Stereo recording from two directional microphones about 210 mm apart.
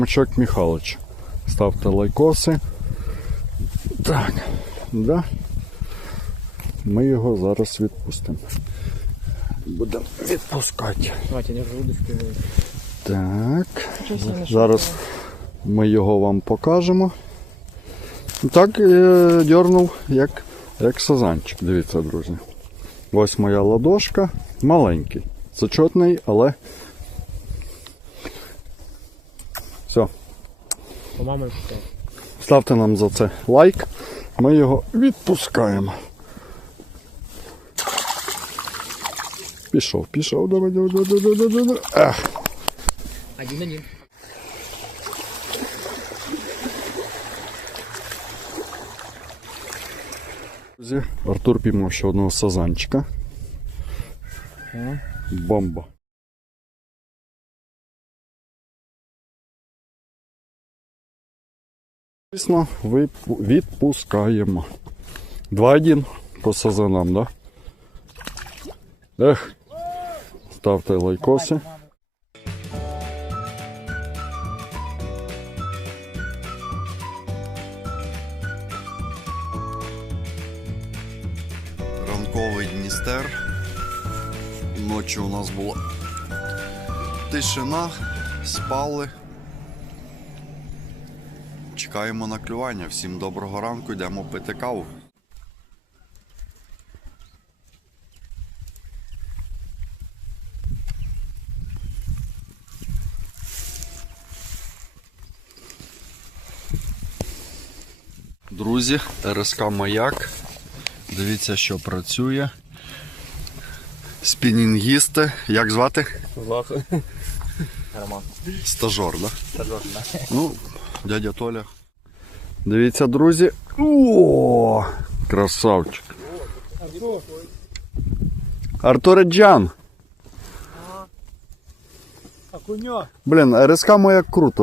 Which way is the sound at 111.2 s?
5° left (ahead or behind).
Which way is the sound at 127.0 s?
30° right (ahead or behind).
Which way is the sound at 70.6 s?
5° right (ahead or behind).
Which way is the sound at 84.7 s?
Centre (ahead or behind).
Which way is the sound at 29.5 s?
10° left (ahead or behind).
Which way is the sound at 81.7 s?
Centre (ahead or behind).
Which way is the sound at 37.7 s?
Centre (ahead or behind).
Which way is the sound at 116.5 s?
25° left (ahead or behind).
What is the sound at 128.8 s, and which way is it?
Speech, centre (ahead or behind).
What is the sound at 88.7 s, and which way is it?
Speech, centre (ahead or behind).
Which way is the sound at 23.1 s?
10° left (ahead or behind).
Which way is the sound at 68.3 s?
5° left (ahead or behind).